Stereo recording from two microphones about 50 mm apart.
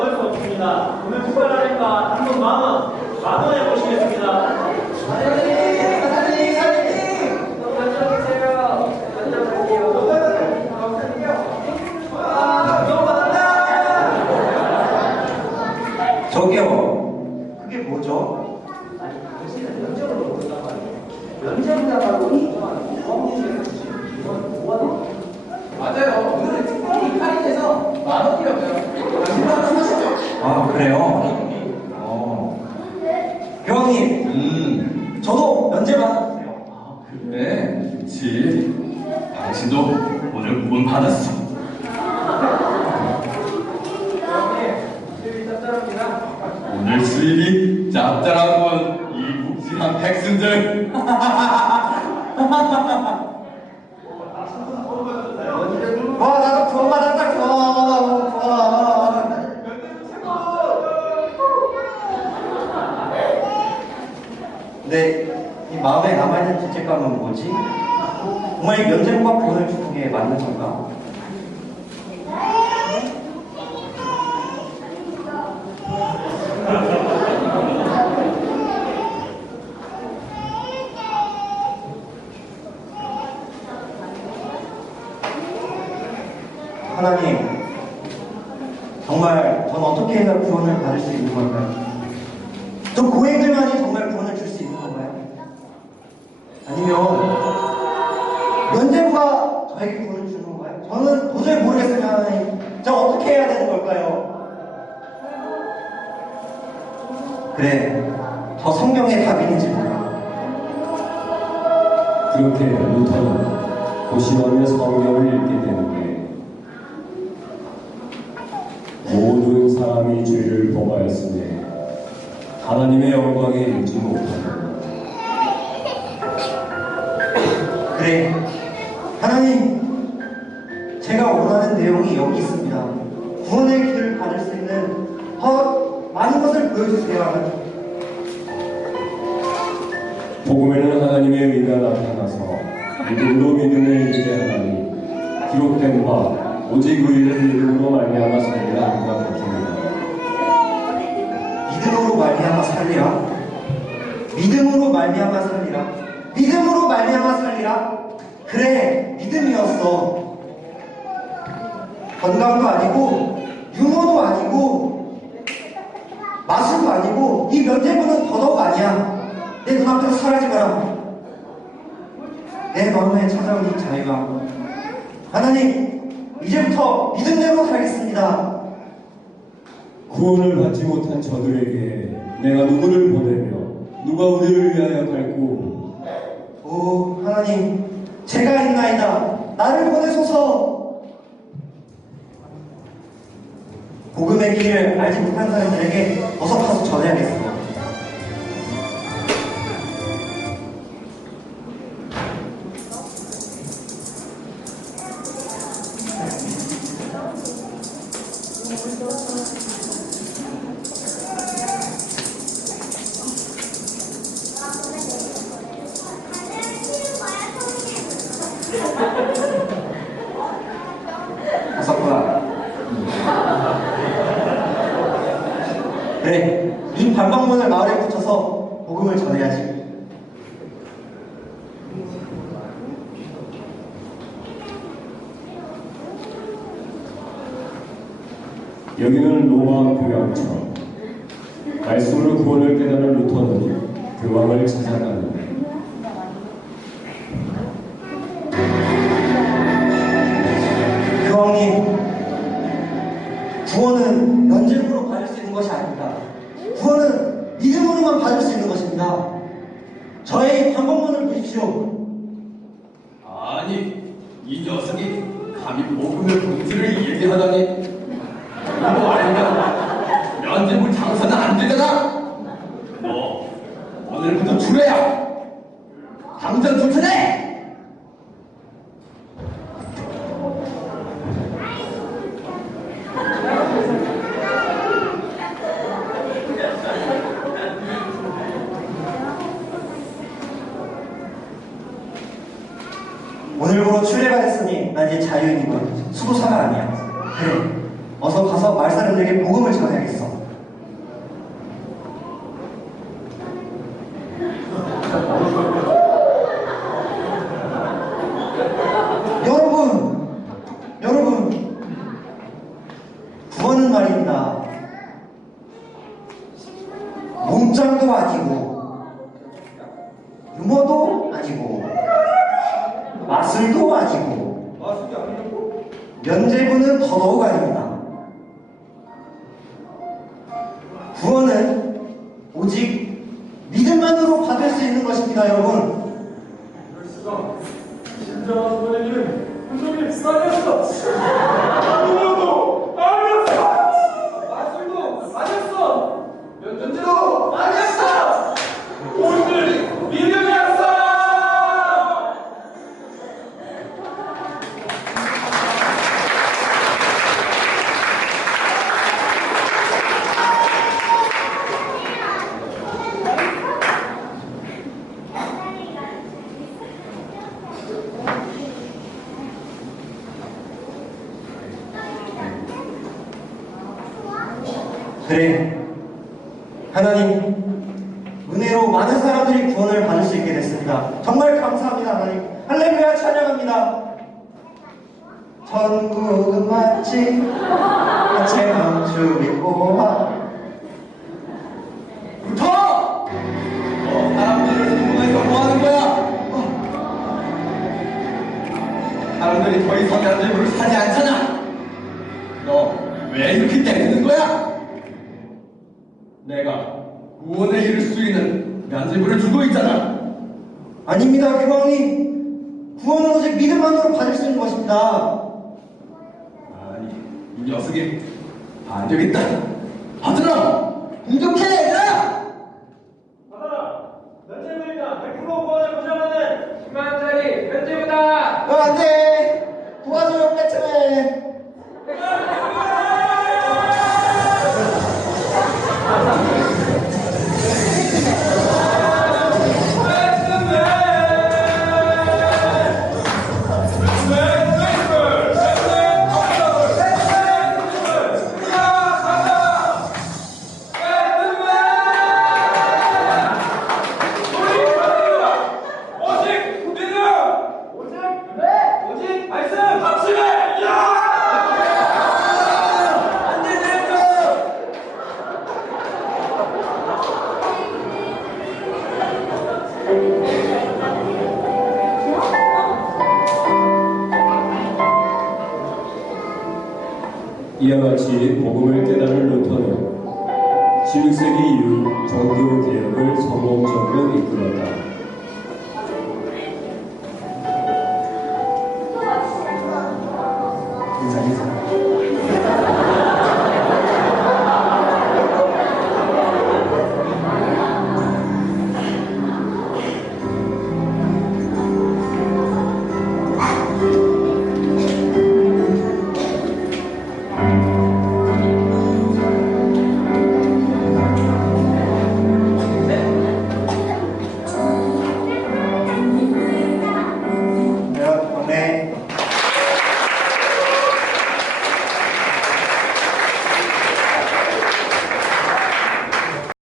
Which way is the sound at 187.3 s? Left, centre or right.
Centre.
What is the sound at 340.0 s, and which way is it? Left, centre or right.
Speech, centre.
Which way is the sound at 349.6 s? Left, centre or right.
Centre.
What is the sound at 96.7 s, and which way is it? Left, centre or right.
Music, centre.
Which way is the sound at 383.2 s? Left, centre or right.
Centre.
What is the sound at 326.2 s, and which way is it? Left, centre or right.
A man's voice, centre.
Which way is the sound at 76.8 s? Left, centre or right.
Centre.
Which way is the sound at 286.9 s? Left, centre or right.
Left.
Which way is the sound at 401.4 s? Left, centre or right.
Centre.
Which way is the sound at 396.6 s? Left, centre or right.
Left.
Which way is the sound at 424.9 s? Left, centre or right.
Centre.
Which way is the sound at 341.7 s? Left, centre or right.
Centre.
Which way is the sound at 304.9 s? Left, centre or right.
Centre.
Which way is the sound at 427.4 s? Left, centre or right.
Centre.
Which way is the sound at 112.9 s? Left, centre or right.
Centre.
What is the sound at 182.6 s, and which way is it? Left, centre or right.
Speech, centre.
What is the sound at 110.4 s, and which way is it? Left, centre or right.
Music, left.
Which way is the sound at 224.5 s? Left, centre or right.
Centre.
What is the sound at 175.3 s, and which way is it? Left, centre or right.
Speech, centre.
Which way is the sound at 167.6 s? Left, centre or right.
Centre.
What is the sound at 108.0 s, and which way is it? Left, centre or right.
Choir, centre.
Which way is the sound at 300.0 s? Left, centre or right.
Centre.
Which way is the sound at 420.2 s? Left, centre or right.
Centre.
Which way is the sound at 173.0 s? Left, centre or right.
Centre.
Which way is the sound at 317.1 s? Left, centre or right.
Centre.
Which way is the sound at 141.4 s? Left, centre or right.
Centre.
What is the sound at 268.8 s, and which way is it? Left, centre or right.
Chatter, centre.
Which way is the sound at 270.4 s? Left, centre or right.
Centre.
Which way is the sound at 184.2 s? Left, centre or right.
Centre.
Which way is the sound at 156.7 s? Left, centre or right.
Centre.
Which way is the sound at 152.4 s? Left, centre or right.
Centre.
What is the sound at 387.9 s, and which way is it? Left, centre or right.
Speech, left.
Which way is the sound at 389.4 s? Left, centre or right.
Centre.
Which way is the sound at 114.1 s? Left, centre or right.
Centre.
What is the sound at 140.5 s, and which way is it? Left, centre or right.
Mantra, centre.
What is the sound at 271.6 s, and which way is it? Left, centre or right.
Music, centre.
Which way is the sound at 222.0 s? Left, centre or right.
Centre.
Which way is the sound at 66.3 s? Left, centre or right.
Left.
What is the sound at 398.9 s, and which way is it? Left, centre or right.
Music, centre.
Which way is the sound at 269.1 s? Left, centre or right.
Centre.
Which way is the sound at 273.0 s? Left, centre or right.
Centre.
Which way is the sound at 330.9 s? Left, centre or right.
Centre.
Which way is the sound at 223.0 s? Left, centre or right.
Centre.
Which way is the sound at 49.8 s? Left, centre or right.
Centre.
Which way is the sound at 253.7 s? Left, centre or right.
Centre.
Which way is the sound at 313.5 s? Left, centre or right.
Centre.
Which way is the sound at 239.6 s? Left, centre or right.
Centre.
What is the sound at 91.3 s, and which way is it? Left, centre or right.
Speech, left.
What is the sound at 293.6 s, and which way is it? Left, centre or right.
A man's voice, centre.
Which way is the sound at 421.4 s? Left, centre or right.
Centre.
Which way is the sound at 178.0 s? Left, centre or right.
Centre.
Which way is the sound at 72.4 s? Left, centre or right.
Centre.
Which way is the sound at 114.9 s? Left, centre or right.
Centre.